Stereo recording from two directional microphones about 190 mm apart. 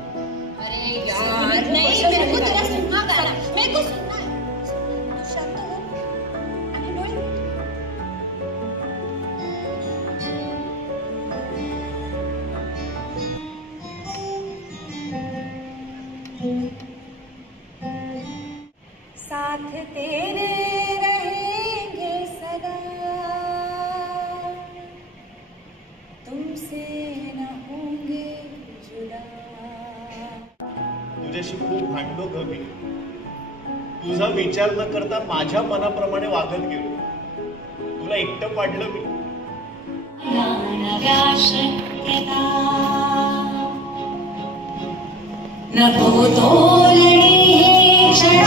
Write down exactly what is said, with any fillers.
अरे यार नहीं, मेरे को तेरा सुनना गाना, मेरे को सुनना है। तू शांत हो। आणि डोळे साथ तेरे रहेंगे सदा, तुमसे न होंगे जुदा। तुझ्याशी खूप भांडलो ग मी, तुझा विचार न करता माझ्या मनाप्रमाणे वागत गेलो, तुला एकटं पाडलं मी। न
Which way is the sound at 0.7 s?
20° right (ahead or behind).